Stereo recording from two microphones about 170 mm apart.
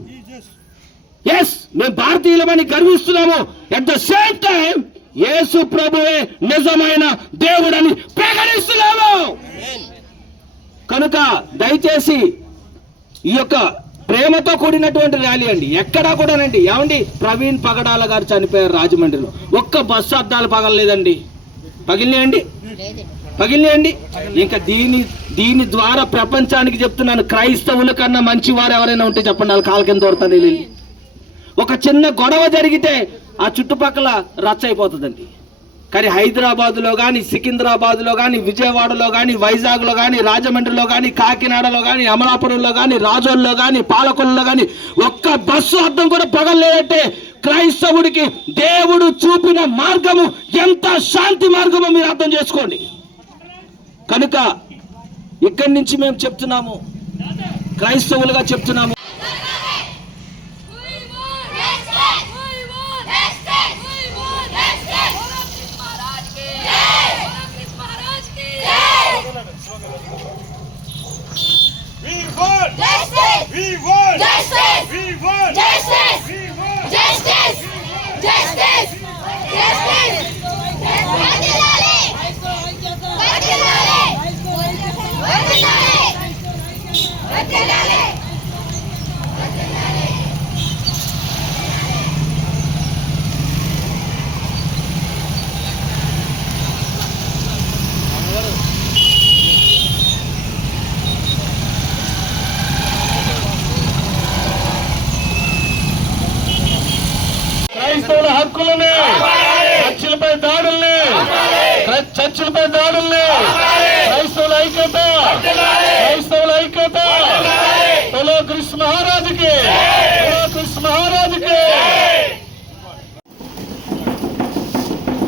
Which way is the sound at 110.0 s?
10° right (ahead or behind).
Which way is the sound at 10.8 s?
25° right (ahead or behind).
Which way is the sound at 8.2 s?
Centre (ahead or behind).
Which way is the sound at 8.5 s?
20° right (ahead or behind).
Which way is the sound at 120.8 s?
10° right (ahead or behind).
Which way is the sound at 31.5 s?
20° right (ahead or behind).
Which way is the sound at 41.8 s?
20° right (ahead or behind).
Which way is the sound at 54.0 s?
20° right (ahead or behind).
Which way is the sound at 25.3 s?
25° right (ahead or behind).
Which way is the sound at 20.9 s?
20° right (ahead or behind).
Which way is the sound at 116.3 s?
10° right (ahead or behind).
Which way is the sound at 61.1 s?
5° right (ahead or behind).